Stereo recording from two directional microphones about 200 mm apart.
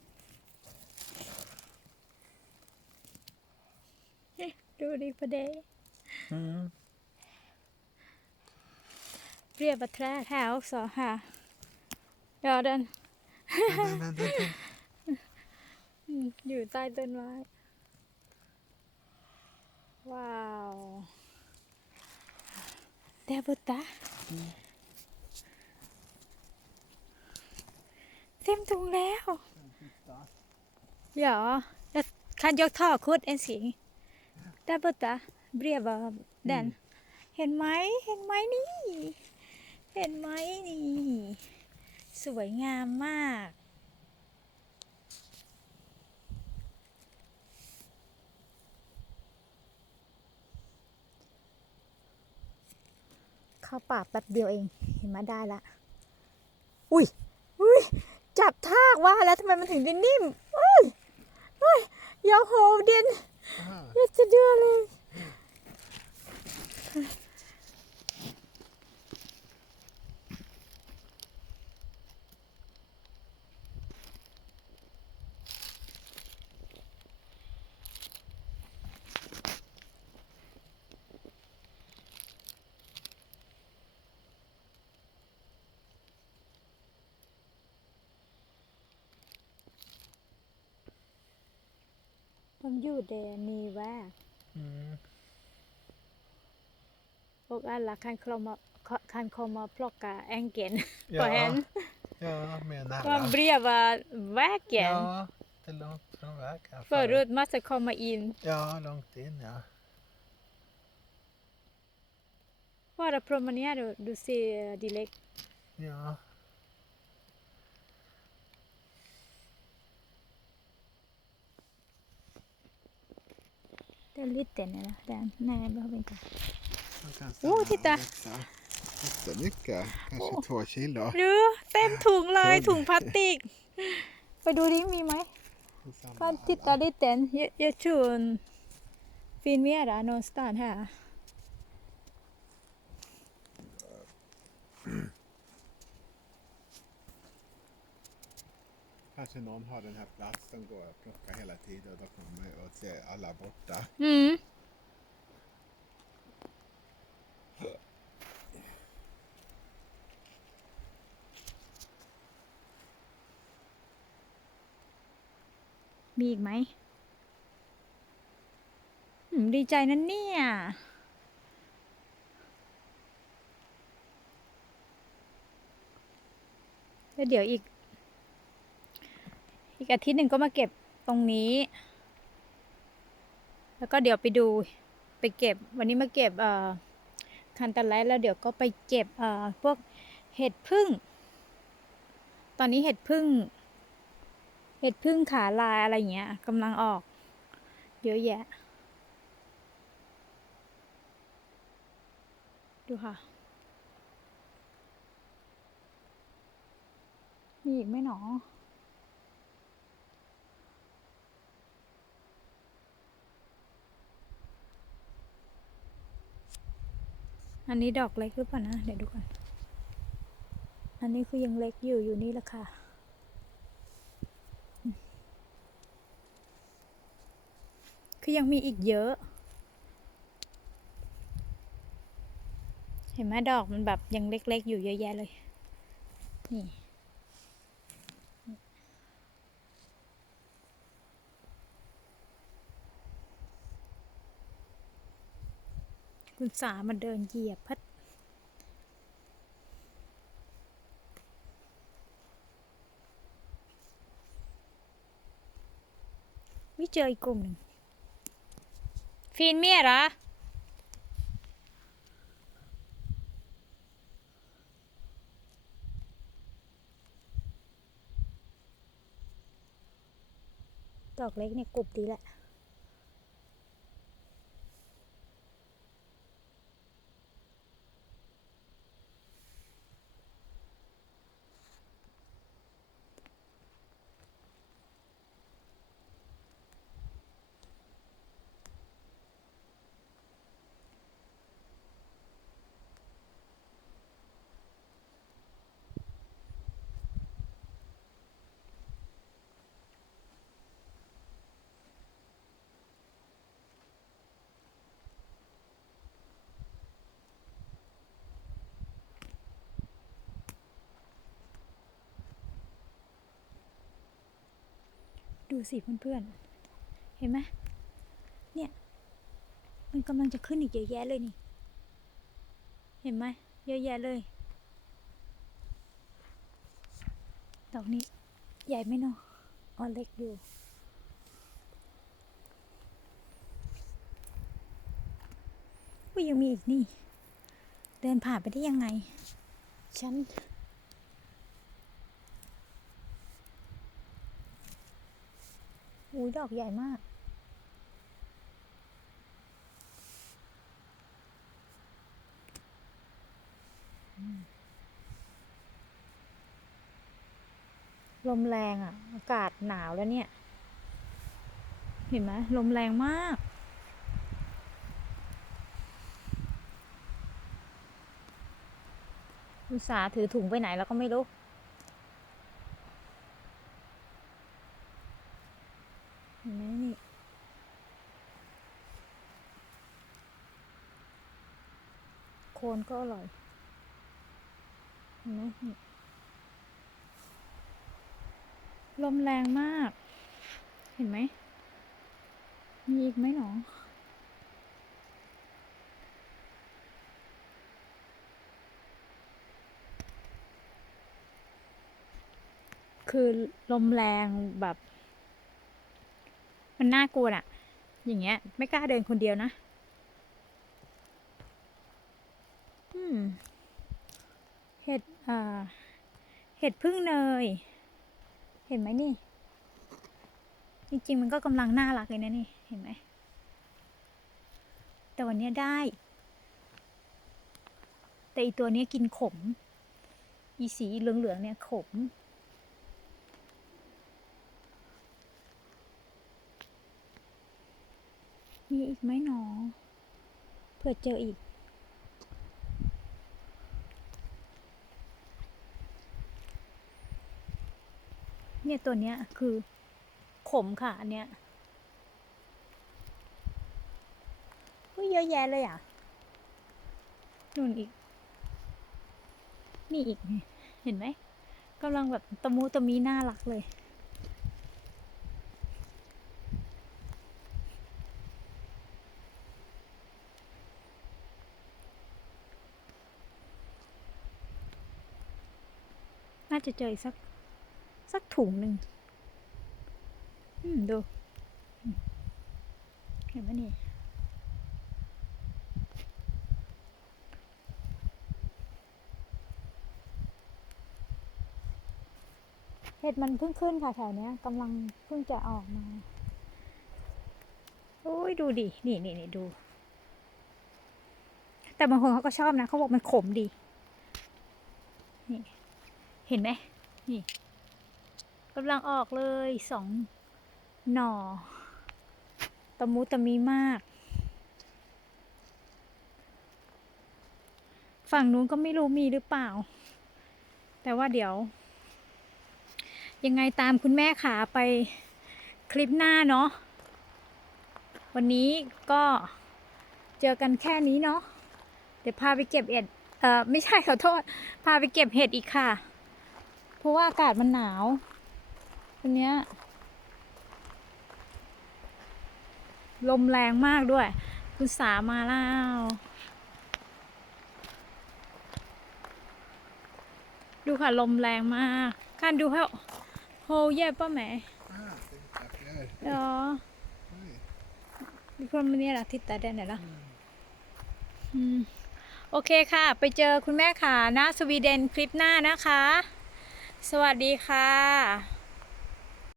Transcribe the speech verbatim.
ดูดิพอดีเรียบแท้แถวสอค่ะยอดันอยู่ใต้ต้นไม้ว้าวเดบุตาเต็มถุงแล้วอย่าแล้วคันยกท่อคุดเอ็นสิงเดบุตาเบียบแดนเห็นไหมเห็นไหมนี่เห็นไหมนี่สวยงามมากเข้าป่าแป๊บเดียวเองเห็นมาได้ละอุ้ยอุ้ยจับทากว่าแล้วทำไมมันถึงได้นิ่มอุ้ยอุ้ยยาวโหดินอยากจะเดือดเลยผมอยู่เดนี่ว่าพวกอันละคันคลมาคันคลมาพลอกกะแองเกนก็เห็นก็เบียบว่าแวกเกนförut måste komma in ja långt in ja bara promenera du ser direkt ja det är lite eller den nej jag behöver inte åh titta jättemycket kanske oh. två kilo ดูเต็มถุงเลยถุงพลาสติกไปดูดิมีไหมkan titta lite jag, jag tror filmera någonstans här kanske någon har den här platsen går och plockar hela tiden och då kommer man att se alla borta. Mm.มีอีกไหมดีใจนั่นเนี่ยแล้วเดี๋ยวอีกอีกอาทิตย์หนึ่งก็มาเก็บตรงนี้แล้วก็เดี๋ยวไปดูไปเก็บวันนี้มาเก็บเอ่อคันตะไลแล้วเดี๋ยวก็ไปเก็บเอ่อพวกเห็ดพึ่งตอนนี้เห็ดพึ่งเห็ดพึ่งขาลายอะไรเงี้ยกำลังออกเยอะแยะดูค่ะมีอีกไหมหนออันนี้ดอกเล็กหรือเปล่านะเดี๋ยวดูก่อนอันนี้คือยังเล็กอยู่อยู่นี่แหละค่ะคือยังมีอีกเยอะเห็นไหมดอกมันแบบยังเล็กๆอยู่เยอะแยะเลยนี่คุณสามาเดินเหยียบพัดไม่เจออีกกลุ่มหนึ่งฟินเมียเหรอดอกเล็กเนี่ยกรุบดีแหละ ดูสิเพื่อนๆเห็นไหมเนี่ยมันกำลังจะขึ้นอีกเยอะแยะเลยนี่เห็นไหมเยอะแยะเลยดอกนี้ใหญ่ไหมเนาะอ๋อเล็กอยู่ก็ยังมีอีกนี่เดินผ่านไปได้ยังไงฉันอุ้ยดอกใหญ่มากลมแรงอ่ะอากาศหนาวแล้วเนี่ยเห็นไหมลมแรงมากอุตส่าห์ถือถุงไปไหนแล้วก็ไม่รู้เห็นไหมนี่โคนก็อร่อยเห็นไหมนี่ลมแรงมากเห็นไหมมีอีกไหมหนอคือลมแรงแบบมันน่ากลัวอ่ะอย่างเงี้ยไม่กล้าเดินคนเดียวนะอืมเห็ดอ่าเห็ดพึ่งเนยเห็นไหมนี่จริงๆมันก็กำลังน่ารักเลยนะนี่เห็นไหมแต่วันนี้ได้แต่อีตัวนี้กินขมอีสีเหลืองๆเนี่ยขมมีอีกไหมหนอเผื่อเจออีกเนี่ยตัวเนี้ยคือขมค่ะอันเนี้ยเยอะแยะเลยอ่ะนู่นอีกนี่อีกเห็นไหมกำลังแบบตะมูตะมีน่ารักเลยน่าจะเจออีกสักสักถุงหนึ่งอืมดูเห็นไหมนี่เห็ดมันเพิ่งขึ้นค่ะแถวเนี้ยกำลังเพิ่งจะออกมาโอ้ยดูดินี่นี่นี่ดูแต่บางคนเขาก็ชอบนะเขาบอกมันขมดีนี่เห็นไหมนี่กำลังออกเลยสองหน่อตะมูตะมีมากฝั่งนู้นก็ไม่รู้มีหรือเปล่าแต่ว่าเดี๋ยวยังไงตามคุณแม่ขาไปคลิปหน้าเนาะวันนี้ก็เจอกันแค่นี้เนาะเดี๋ยวพาไปเก็บเห็ดเอ่อไม่ใช่ขอโทษพาไปเก็บเห็ดอีกค่ะเพราะว่าอากาศมันหนาววันนี้ลมแรงมากด้วยคุณสามาแล้วดูค่ะลมแรงมากการดูให้โฮเย่ป่ะแม่อ๋อมีคนมาเนี่ยนะทิศตาแดนไหนล่ะอืมโอเคค่ะไปเจอคุณแม่ขาณสวีเดนคลิปหน้านะคะสวัสดีค่ะ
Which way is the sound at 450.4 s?
5° left (ahead or behind).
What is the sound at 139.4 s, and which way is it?
A woman's voice, 25° right (ahead or behind).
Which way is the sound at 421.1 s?
10° left (ahead or behind).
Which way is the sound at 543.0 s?
10° left (ahead or behind).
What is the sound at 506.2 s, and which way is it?
Speech, centre (ahead or behind).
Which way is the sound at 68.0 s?
30° left (ahead or behind).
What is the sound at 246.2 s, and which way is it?
Speech, centre (ahead or behind).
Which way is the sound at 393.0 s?
20° left (ahead or behind).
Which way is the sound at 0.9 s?
25° right (ahead or behind).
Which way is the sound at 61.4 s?
15° right (ahead or behind).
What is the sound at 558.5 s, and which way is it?
Speech, centre (ahead or behind).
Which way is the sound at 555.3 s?
15° right (ahead or behind).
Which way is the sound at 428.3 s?
5° left (ahead or behind).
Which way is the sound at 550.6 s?
Centre (ahead or behind).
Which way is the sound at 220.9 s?
10° right (ahead or behind).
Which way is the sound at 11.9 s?
Centre (ahead or behind).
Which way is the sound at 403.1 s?
20° left (ahead or behind).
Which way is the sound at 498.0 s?
15° left (ahead or behind).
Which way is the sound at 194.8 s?
20° left (ahead or behind).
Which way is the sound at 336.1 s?
10° left (ahead or behind).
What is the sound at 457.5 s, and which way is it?
Speech, 5° right (ahead or behind).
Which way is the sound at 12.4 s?
5° right (ahead or behind).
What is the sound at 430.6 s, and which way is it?
Speech, centre (ahead or behind).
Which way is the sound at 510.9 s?
10° left (ahead or behind).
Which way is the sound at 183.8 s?
5° right (ahead or behind).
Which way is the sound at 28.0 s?
10° right (ahead or behind).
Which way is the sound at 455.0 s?
15° left (ahead or behind).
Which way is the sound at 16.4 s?
10° right (ahead or behind).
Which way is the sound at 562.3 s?
Centre (ahead or behind).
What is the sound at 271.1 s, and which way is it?
Speech, 5° right (ahead or behind).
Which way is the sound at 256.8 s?
5° right (ahead or behind).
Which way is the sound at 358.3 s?
10° right (ahead or behind).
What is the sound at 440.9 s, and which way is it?
Speech, 25° left (ahead or behind).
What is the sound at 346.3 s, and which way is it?
Speech, 10° right (ahead or behind).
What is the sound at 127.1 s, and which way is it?
Speech, 10° right (ahead or behind).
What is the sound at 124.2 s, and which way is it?
Speech, 15° left (ahead or behind).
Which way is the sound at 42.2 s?
Centre (ahead or behind).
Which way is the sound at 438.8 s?
Centre (ahead or behind).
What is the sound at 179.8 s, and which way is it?
A woman's voice, 5° left (ahead or behind).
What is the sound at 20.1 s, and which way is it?
Speech, 10° right (ahead or behind).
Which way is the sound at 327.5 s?
Centre (ahead or behind).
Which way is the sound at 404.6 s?
5° left (ahead or behind).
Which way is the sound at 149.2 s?
50° right (ahead or behind).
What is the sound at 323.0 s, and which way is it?
Speech, centre (ahead or behind).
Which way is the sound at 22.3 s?
50° right (ahead or behind).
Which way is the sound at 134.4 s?
15° left (ahead or behind).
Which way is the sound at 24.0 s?
15° left (ahead or behind).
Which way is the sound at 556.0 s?
10° right (ahead or behind).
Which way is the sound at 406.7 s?
5° left (ahead or behind).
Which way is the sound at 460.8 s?
Centre (ahead or behind).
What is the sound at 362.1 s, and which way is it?
Speech, 5° right (ahead or behind).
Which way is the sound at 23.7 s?
Centre (ahead or behind).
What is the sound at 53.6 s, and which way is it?
Speech, 15° right (ahead or behind).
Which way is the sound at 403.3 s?
20° left (ahead or behind).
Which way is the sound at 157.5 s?
40° left (ahead or behind).